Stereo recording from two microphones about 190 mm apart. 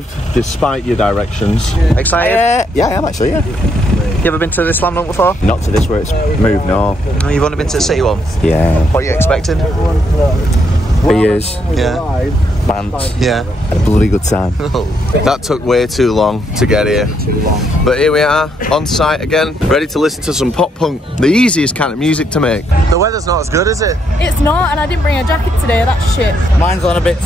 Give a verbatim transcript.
Despite your directions. Excited? Uh, yeah, I am actually, yeah. You ever been to the Slam Dunk before? Not to this where it's moved, no. No, you've only been to the City one? Yeah. What are you expecting? Beers. Yeah. Pants. Yeah. A bloody good time. That took way too long to get here. But here we are, on site again, ready to listen to some pop punk. The easiest kind of music to make. The weather's not as good, is it? It's not, and I didn't bring a jacket today, that's shit. Mine's on a bit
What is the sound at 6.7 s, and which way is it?
Speech, 5° left (ahead or behind).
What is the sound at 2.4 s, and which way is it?
Speech, 40° left (ahead or behind).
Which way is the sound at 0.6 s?
5° left (ahead or behind).